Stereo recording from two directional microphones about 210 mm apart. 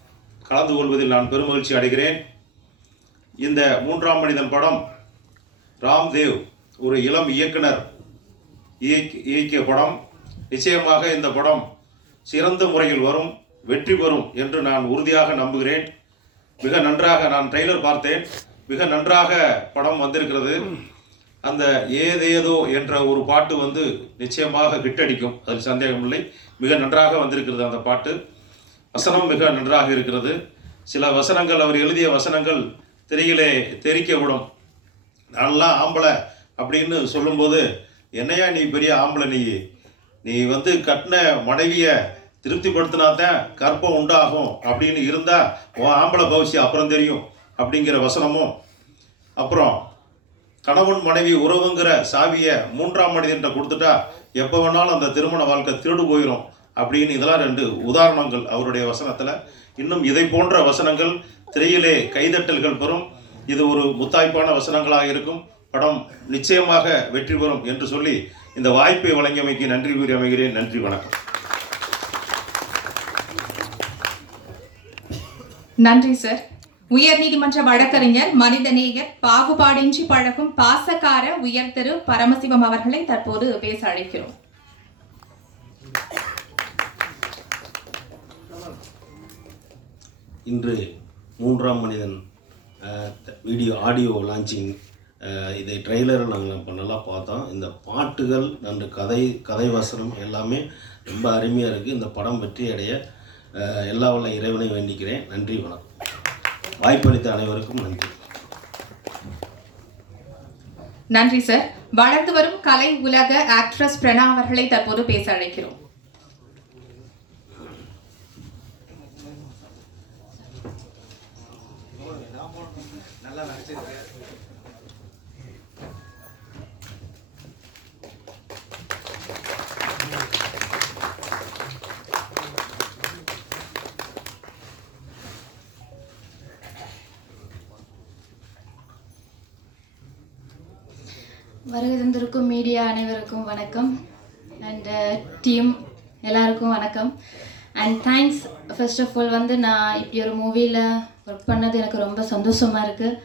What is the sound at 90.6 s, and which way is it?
Speech, 55° left (ahead or behind).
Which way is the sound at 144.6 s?
55° left (ahead or behind).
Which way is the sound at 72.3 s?
40° right (ahead or behind).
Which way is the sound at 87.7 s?
50° right (ahead or behind).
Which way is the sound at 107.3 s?
55° left (ahead or behind).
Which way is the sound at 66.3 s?
55° left (ahead or behind).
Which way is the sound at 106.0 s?
40° right (ahead or behind).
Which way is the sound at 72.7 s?
45° right (ahead or behind).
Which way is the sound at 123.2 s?
55° left (ahead or behind).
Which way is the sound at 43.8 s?
55° left (ahead or behind).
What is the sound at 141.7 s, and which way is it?
Speech, 50° left (ahead or behind).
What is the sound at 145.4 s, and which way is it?
Speech, 55° left (ahead or behind).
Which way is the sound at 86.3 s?
50° right (ahead or behind).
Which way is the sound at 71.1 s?
40° right (ahead or behind).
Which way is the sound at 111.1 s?
55° left (ahead or behind).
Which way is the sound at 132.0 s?
50° right (ahead or behind).